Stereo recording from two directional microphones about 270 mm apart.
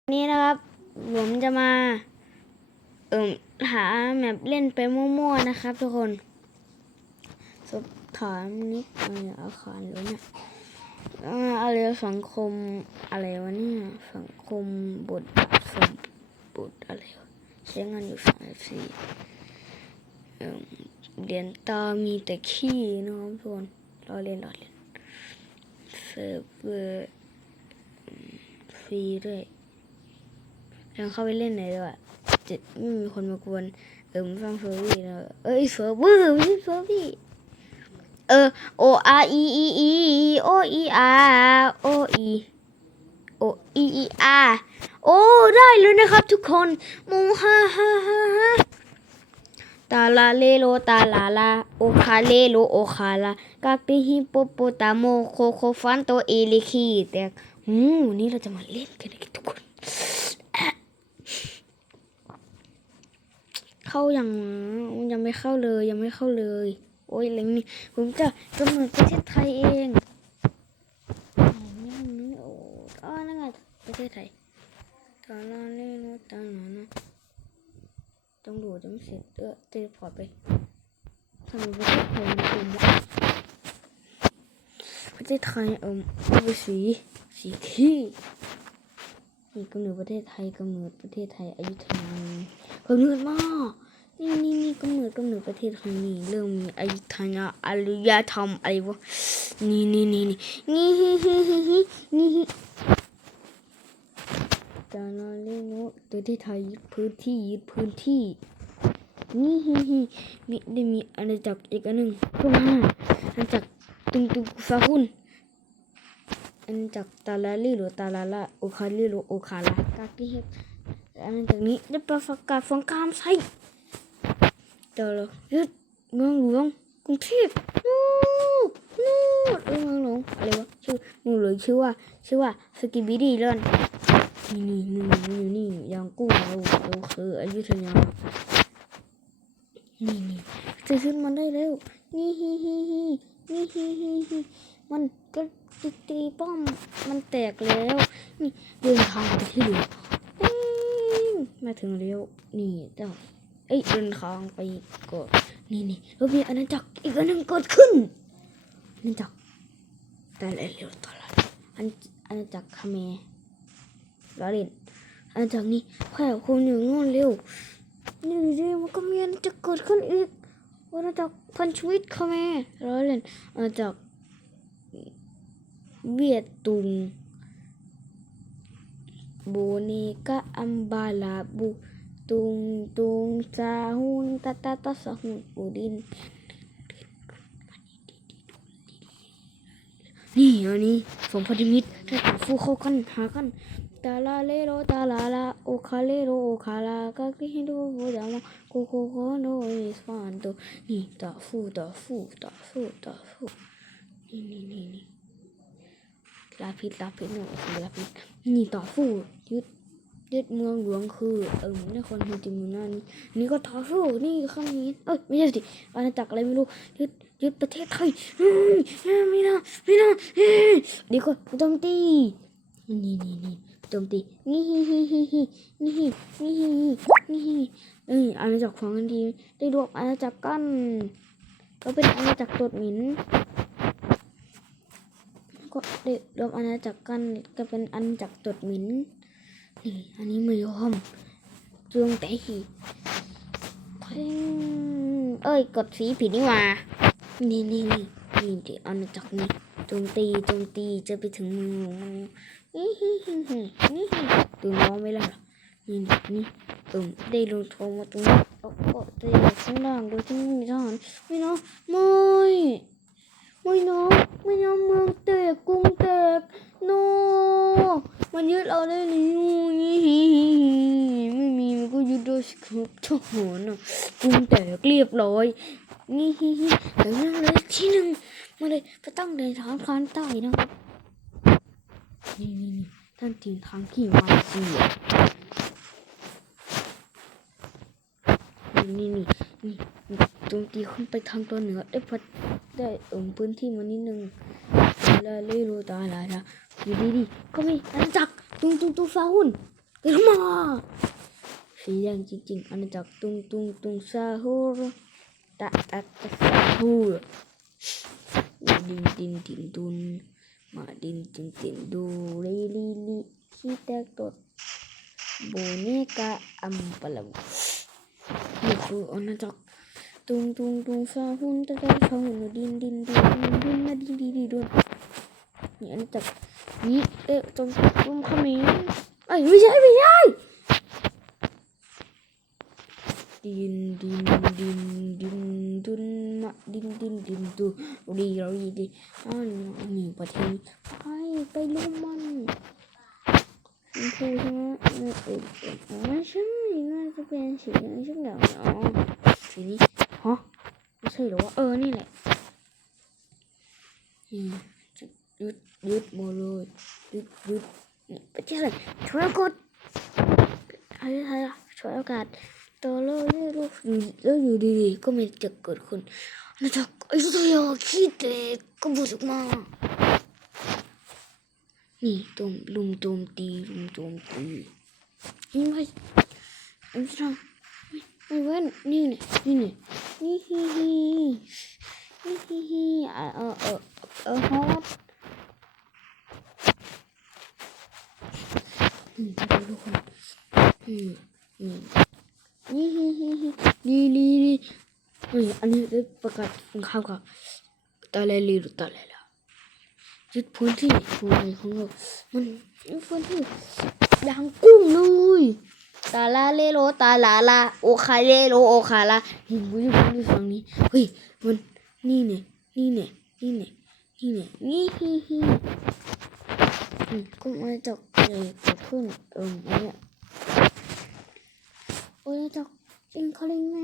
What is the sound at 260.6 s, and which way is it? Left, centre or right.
A woman's voice, centre.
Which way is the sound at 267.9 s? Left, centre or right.
Centre.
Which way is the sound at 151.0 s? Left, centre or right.
Centre.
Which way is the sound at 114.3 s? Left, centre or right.
Centre.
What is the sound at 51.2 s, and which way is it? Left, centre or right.
Speech, centre.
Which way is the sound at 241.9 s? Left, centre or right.
Centre.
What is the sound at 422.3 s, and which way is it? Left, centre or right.
Speech, centre.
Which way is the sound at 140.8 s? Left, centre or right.
Centre.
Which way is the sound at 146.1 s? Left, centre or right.
Centre.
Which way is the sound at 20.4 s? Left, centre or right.
Centre.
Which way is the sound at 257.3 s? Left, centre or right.
Centre.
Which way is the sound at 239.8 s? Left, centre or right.
Centre.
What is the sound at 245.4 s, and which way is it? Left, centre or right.
Speech, centre.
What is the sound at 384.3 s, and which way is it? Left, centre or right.
Speech, right.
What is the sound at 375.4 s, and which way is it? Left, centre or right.
Speech, centre.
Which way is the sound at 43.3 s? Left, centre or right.
Centre.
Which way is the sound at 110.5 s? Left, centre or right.
Centre.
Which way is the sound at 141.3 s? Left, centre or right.
Centre.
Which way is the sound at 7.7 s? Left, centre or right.
Centre.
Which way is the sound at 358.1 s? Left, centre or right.
Centre.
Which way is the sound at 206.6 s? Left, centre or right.
Centre.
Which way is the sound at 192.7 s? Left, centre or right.
Centre.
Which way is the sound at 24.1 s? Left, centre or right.
Centre.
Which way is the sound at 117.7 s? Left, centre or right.
Centre.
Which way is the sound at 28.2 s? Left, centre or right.
Centre.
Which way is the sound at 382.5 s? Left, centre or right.
Centre.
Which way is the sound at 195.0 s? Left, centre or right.
Centre.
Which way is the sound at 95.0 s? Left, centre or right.
Centre.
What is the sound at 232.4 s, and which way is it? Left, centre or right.
A woman's voice, centre.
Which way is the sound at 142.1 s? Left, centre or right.
Centre.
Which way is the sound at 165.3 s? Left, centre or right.
Centre.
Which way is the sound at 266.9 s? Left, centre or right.
Centre.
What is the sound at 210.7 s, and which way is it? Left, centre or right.
Speech, centre.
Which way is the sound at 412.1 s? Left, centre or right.
Centre.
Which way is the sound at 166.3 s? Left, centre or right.
Centre.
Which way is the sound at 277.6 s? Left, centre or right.
Centre.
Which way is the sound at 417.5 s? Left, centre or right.
Centre.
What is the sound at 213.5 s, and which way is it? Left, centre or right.
Speech, right.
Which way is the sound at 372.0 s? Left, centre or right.
Centre.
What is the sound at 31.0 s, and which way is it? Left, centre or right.
Speech, centre.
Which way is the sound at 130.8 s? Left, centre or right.
Centre.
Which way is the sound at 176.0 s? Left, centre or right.
Centre.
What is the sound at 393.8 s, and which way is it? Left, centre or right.
Female singing, centre.